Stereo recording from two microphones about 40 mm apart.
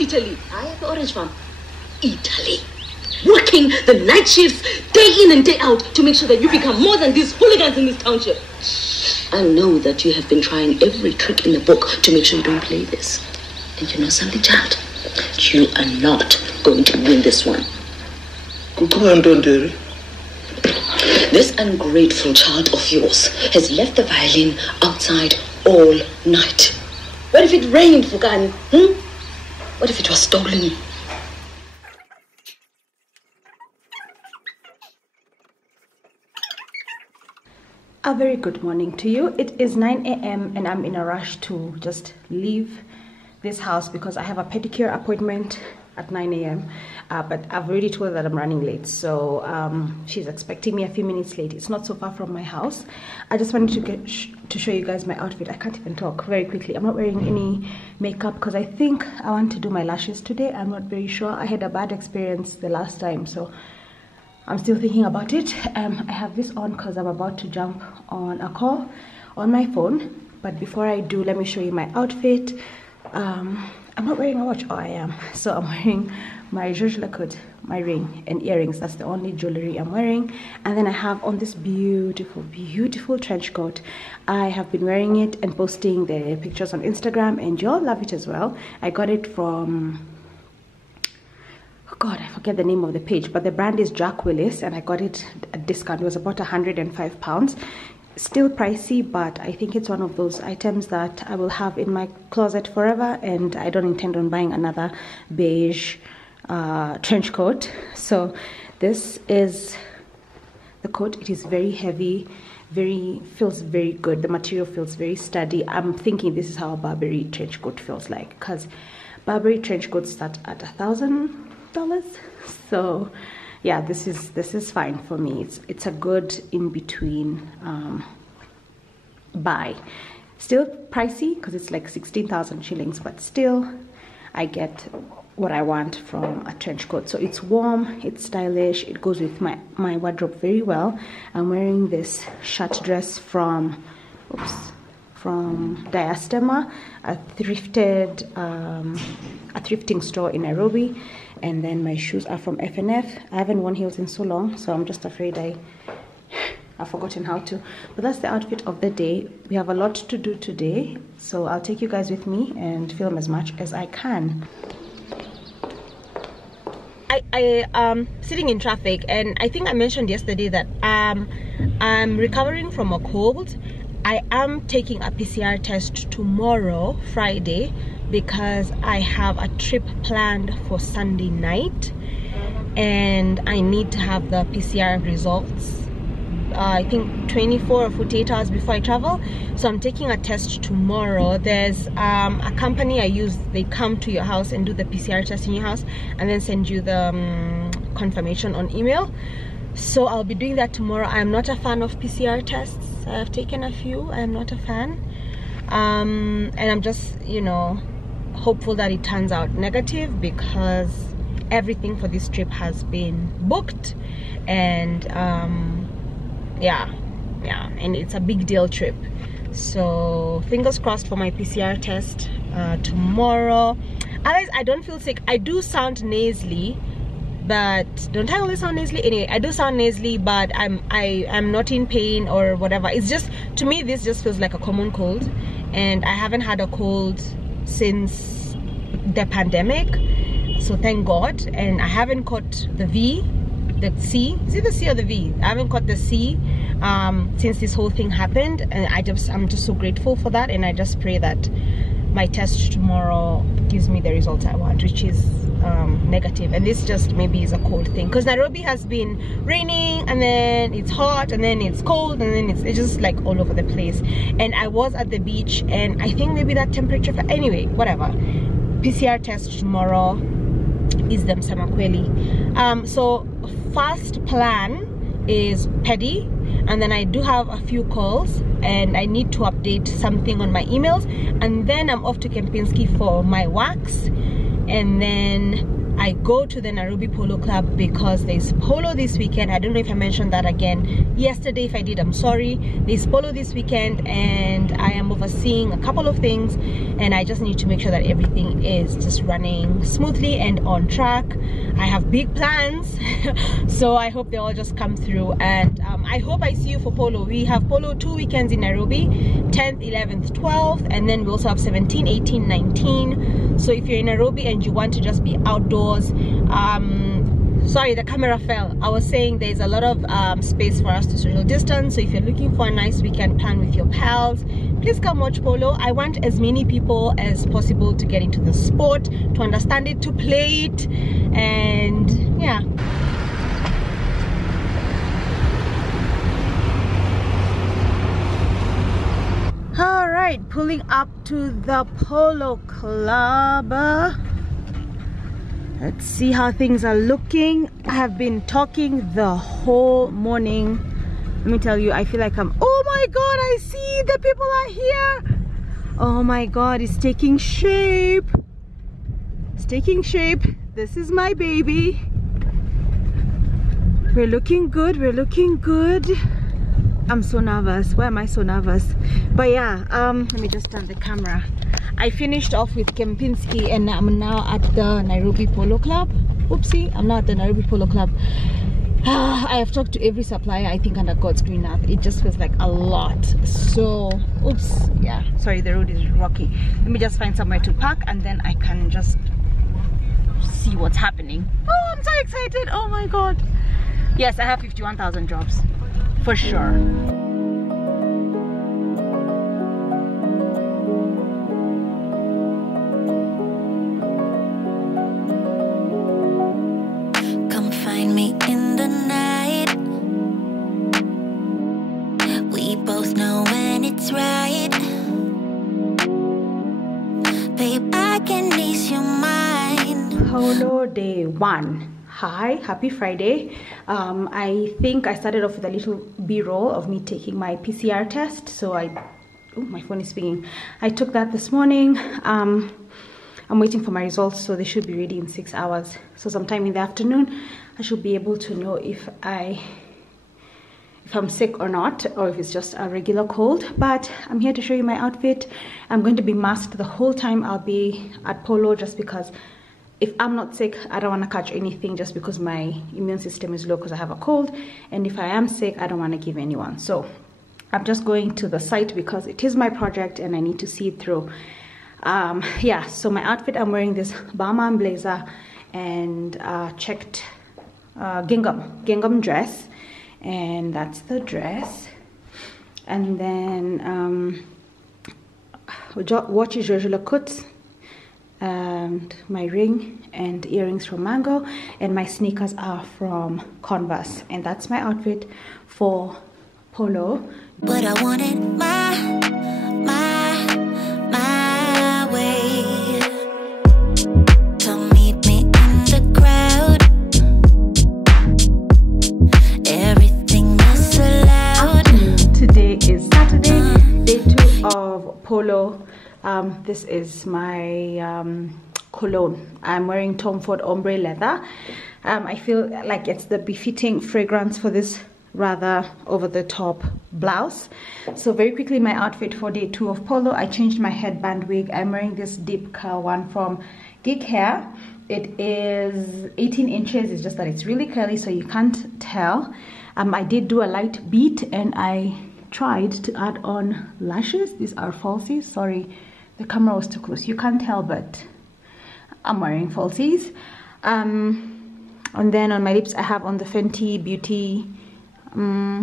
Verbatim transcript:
Italy. I have orange farm. Italy. Working the night shifts day in and day out to make sure that you become more than these hooligans in this township. I know that you have been trying every trick in the book to make sure you don't play this. And you know something, child? You are not going to win this one. This ungrateful child of yours has left the violin outside all night. What if it rained, Fukani? Hmm? What if it was stolen? A very good morning to you. It is nine A M and I'm in a rush to just leave this house because I have a pedicure appointment at nine A M Uh, but I've already told her that I'm running late, so um, she's expecting me a few minutes late. It's not so far from my house. I just wanted to get sh to show you guys my outfit. I can't even talk very quickly. I'm not wearing any makeup because I think I want to do my lashes today. I'm not very sure. I had a bad experience the last time, so I'm still thinking about it. Um, I have this on because I'm about to jump on a call on my phone. But before I do, let me show you my outfit. Um, I'm not wearing a watch. Oh, I am. So I'm wearing my Georges Lacroix, my ring and earrings. That's the only jewelry I'm wearing. And then I have on this beautiful, beautiful trench coat. I have been wearing it and posting the pictures on Instagram, and y'all love it as well. I got it from... God, I forget the name of the page, but the brand is Jack Willis, and I got it at discount. It was about one hundred and five pounds. Still pricey, but I think it's one of those items that I will have in my closet forever, and I don't intend on buying another beige uh, trench coat. So this is the coat. It is very heavy, very feels very good. The material feels very sturdy. I'm thinking this is how a Burberry trench coat feels like, because Burberry trench coats start at a thousand dollars. So yeah, this is this is fine for me. It's it's a good in between um, buy. Still pricey because it's like sixteen thousand shillings, but still I get what I want from a trench coat. So it's warm, it's stylish, it goes with my my wardrobe very well. I'm wearing this shirt dress from oops from Diastema, a thrifted um, a thrifting store in Nairobi. And then my shoes are from F and F. I haven't worn heels in so long, so I'm just afraid I I've forgotten how to. But that's the outfit of the day. We have a lot to do today, so I'll take you guys with me and film as much as I can. I I um sitting in traffic, and I think I mentioned yesterday that um I'm recovering from a cold. I am taking a P C R test tomorrow, Friday, because I have a trip planned for Sunday night and I need to have the P C R results uh, I think twenty-four or forty-eight hours before I travel. So I'm taking a test tomorrow. There's um, a company I use, they come to your house and do the P C R test in your house and then send you the um, confirmation on email. So I'll be doing that tomorrow. I'm not a fan of P C R tests. I have taken a few. I'm not a fan um, and I'm just, you know, hopeful that it turns out negative, because everything for this trip has been booked, and um yeah yeah and it's a big deal trip. So fingers crossed for my P C R test uh tomorrow. Otherwise, I don't feel sick. I do sound nasally, but don't I always sound nasally? Anyway, I do sound nasally, but i'm i am not in pain or whatever. It's just, to me, this just feels like a common cold, and I haven't had a cold since the pandemic, so thank God. And I haven't caught the V, the C, is it the C or the V? I haven't caught the C um, since this whole thing happened, and I just I'm just so grateful for that. And I just pray that my test tomorrow gives me the results I want, which is um, negative. And this just maybe is a cold thing, because Nairobi has been raining, and then it's hot, and then it's cold, and then it's, it's just like all over the place. And I was at the beach, and I think maybe that temperature, anyway, whatever. P C R test tomorrow is them Samakweli. Um, so first plan is pedi, and then I do have a few calls, and I need to update something on my emails, and then I'm off to Kempinski for my wax, and then I go to the the Nairobi Polo Club because there's polo this weekend. I don't know if I mentioned that again yesterday. If I did, I'm sorry. There's polo this weekend and I am overseeing a couple of things and I just need to make sure that everything is just running smoothly and on track. I have big plans so I hope they all just come through, and um, I hope I see you for polo. We have polo two weekends in Nairobi, tenth, eleventh, twelfth, and then we also have seventeen, eighteen, nineteen. So if you're in Nairobi and you want to just be outdoors, um sorry, the camera fell. I was saying there's a lot of um space for us to social distance, so if you're looking for a nice weekend plan with your pals, please come watch polo. I want as many people as possible to get into the sport, to understand it, to play it, and yeah. All right, pulling up to the Polo Club. Let's see how things are looking. I have been talking the whole morning. Let me tell you, I feel like I'm, oh my god, I see the people are here. Oh my god, it's taking shape. It's taking shape. This is my baby. We're looking good, we're looking good. I'm so nervous. Why am I so nervous? But yeah, um, let me just turn the camera. I finished off with Kempinski and I'm now at the Nairobi Polo Club. Oopsie, I'm not at the Nairobi Polo Club. I have talked to every supplier, I think, under God's green earth. It just feels like a lot. So, oops, yeah, sorry, the road is rocky. Let me just find somewhere to park and then I can just see what's happening. Oh, I'm so excited. Oh my god. Yes, I have fifty-one thousand jobs. For sure. Come find me in the night. We both know when it's right. Babe, I can ease your mind. Polo day one. Hi, happy Friday. um I think I started off with a little b-roll of me taking my P C R test. So I oh, my phone is speaking. I took that this morning. um I'm waiting for my results, so they should be ready in six hours. So sometime in the afternoon I should be able to know if I if I'm sick or not, or if it's just a regular cold. But I'm here to show you my outfit. I'm going to be masked the whole time I'll be at polo, just because if I'm not sick, I don't want to catch anything, just because my immune system is low because I have a cold. And if I am sick, I don't want to give anyone. So I'm just going to the site because it is my project and I need to see it through. Um, yeah, so my outfit, I'm wearing this Balmain blazer and uh, checked uh, gingham, gingham dress. And that's the dress. And then um, watch is Jojo Lecoute. And my ring and earrings from Mango, and my sneakers are from Converse. And that's my outfit for polo. But I wanted my, my, my way. Come meet me in the crowd. Everything is allowed. Today is Saturday, day two of polo. Um, this is my um, cologne. I'm wearing Tom Ford Ombre Leather. Um, I feel like it's the befitting fragrance for this rather over-the-top blouse. So very quickly, my outfit for day two of polo. I changed my headband wig. I'm wearing this deep curl one from Geek Hair. It is eighteen inches. It's just that it's really curly, so you can't tell. Um, I did do a light beat and I tried to add on lashes. These are falsies. Sorry, the camera was too close. You can't tell, but I'm wearing falsies. Um, and then on my lips, I have on the Fenty Beauty um,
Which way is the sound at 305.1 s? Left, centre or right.
Left.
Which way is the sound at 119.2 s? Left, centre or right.
Left.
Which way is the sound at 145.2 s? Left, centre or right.
Left.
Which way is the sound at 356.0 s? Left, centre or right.
Centre.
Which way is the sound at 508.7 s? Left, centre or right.
Left.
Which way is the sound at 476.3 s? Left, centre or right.
Left.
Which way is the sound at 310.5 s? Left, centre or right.
Left.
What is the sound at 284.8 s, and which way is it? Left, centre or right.
Music, left.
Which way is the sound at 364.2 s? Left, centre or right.
Centre.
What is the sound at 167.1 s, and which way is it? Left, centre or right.
A woman's voice, left.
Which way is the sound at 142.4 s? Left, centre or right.
Left.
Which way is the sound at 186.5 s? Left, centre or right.
Left.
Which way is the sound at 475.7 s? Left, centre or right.
Left.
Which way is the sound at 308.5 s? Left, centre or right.
Left.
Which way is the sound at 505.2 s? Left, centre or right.
Left.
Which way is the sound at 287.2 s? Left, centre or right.
Left.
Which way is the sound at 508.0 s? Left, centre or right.
Centre.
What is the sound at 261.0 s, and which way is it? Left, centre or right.
Speech, left.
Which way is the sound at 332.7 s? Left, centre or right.
Centre.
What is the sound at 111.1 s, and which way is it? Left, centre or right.
A woman's voice, left.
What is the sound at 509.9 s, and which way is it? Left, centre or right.
A woman's voice, left.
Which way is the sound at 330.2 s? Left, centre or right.
Left.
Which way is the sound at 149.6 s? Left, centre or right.
Left.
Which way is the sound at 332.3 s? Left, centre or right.
Left.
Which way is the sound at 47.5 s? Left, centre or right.
Left.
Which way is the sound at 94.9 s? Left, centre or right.
Left.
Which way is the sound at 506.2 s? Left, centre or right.
Left.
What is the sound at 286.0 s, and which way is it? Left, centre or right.
Vehicle, left.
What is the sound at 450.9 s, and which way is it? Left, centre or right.
A woman's voice, left.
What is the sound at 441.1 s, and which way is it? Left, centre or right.
A woman's voice, left.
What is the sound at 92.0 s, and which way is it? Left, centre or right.
A woman's voice, left.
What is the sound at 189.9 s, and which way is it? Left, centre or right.
Speech, left.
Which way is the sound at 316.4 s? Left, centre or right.
Left.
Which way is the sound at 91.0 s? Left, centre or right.
Left.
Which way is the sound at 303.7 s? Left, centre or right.
Left.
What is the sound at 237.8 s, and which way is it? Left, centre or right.
Speech, left.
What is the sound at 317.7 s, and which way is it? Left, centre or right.
Speech, left.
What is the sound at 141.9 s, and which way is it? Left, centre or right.
Speech, left.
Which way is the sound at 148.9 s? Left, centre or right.
Centre.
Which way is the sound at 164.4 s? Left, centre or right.
Centre.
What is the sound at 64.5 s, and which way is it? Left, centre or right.
A woman's voice, left.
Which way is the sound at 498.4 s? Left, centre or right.
Centre.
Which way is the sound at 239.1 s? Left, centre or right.
Left.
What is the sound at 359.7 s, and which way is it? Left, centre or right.
Speech, centre.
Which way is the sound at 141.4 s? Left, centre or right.
Centre.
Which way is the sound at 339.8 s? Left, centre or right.
Left.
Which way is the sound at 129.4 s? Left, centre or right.
Left.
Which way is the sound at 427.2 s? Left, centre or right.
Left.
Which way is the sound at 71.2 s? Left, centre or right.
Left.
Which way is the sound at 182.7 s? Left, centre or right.
Left.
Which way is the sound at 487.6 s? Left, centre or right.
Centre.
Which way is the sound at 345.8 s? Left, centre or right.
Left.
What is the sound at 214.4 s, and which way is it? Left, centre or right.
A woman's voice, left.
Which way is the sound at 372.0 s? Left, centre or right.
Left.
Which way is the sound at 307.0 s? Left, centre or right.
Left.